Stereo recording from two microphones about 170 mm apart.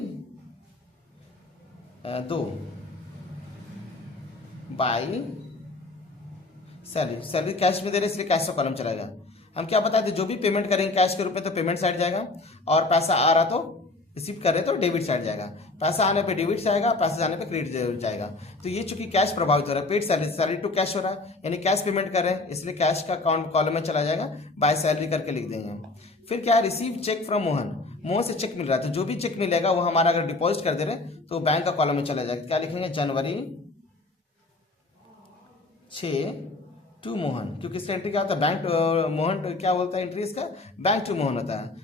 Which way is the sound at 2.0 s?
35° left (ahead or behind).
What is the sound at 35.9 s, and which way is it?
A woman's voice, 30° left (ahead or behind).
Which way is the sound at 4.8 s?
35° left (ahead or behind).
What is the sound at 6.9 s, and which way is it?
A woman's voice, 35° left (ahead or behind).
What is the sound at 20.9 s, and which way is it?
A woman's voice, 35° left (ahead or behind).